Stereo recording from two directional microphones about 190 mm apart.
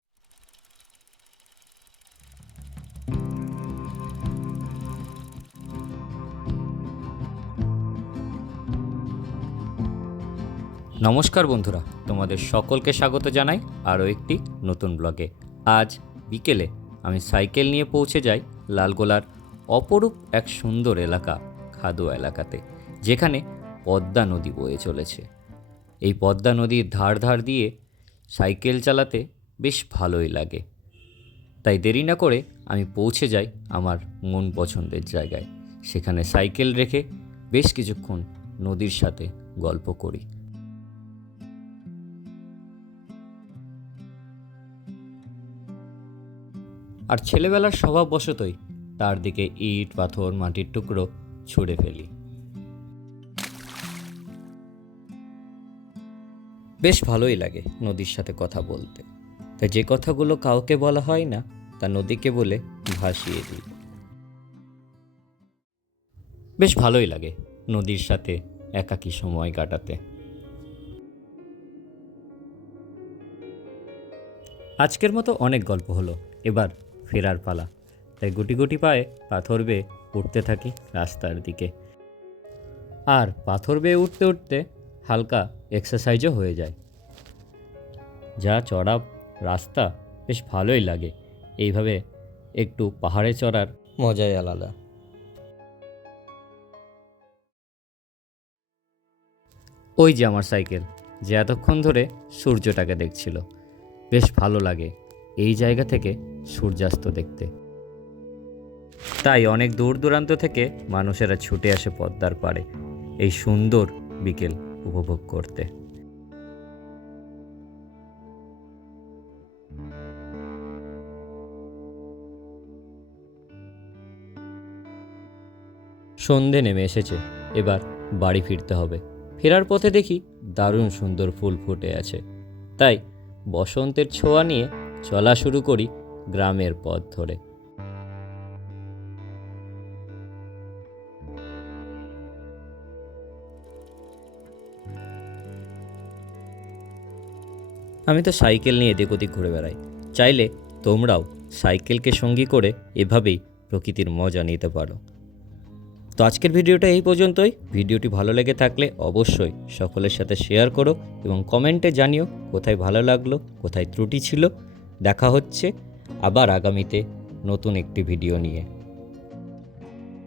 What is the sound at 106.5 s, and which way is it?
Speech, 40° left (ahead or behind).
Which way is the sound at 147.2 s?
Centre (ahead or behind).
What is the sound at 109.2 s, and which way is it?
Speech, 30° left (ahead or behind).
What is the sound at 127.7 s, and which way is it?
Speech, 30° left (ahead or behind).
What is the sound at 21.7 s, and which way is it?
Speech, 40° left (ahead or behind).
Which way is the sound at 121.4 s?
35° right (ahead or behind).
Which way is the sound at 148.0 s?
45° left (ahead or behind).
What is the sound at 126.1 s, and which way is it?
Speech, 30° left (ahead or behind).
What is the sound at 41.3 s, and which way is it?
Music, centre (ahead or behind).